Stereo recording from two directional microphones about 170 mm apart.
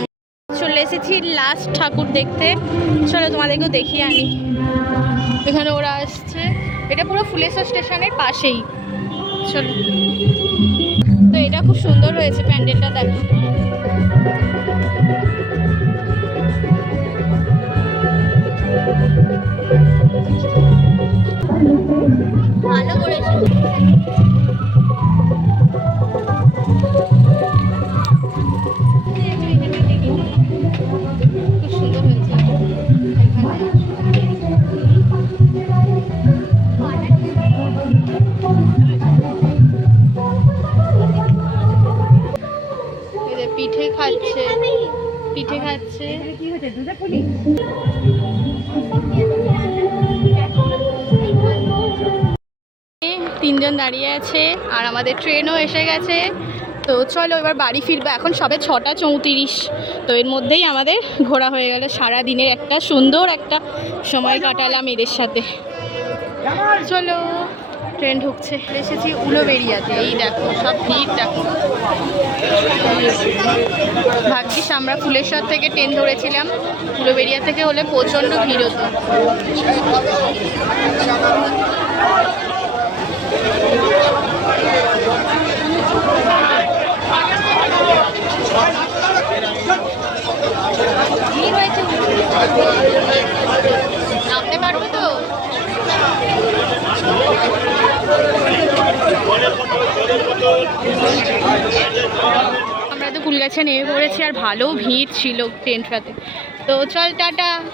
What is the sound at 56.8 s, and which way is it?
A woman's voice, 20° left (ahead or behind).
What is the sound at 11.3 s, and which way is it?
Speech, 20° left (ahead or behind).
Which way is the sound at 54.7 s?
Centre (ahead or behind).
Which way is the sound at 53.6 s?
25° left (ahead or behind).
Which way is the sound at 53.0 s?
25° left (ahead or behind).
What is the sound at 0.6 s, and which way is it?
A woman's voice, 20° left (ahead or behind).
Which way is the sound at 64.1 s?
45° left (ahead or behind).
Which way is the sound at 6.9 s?
10° right (ahead or behind).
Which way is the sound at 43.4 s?
Centre (ahead or behind).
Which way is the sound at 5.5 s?
5° right (ahead or behind).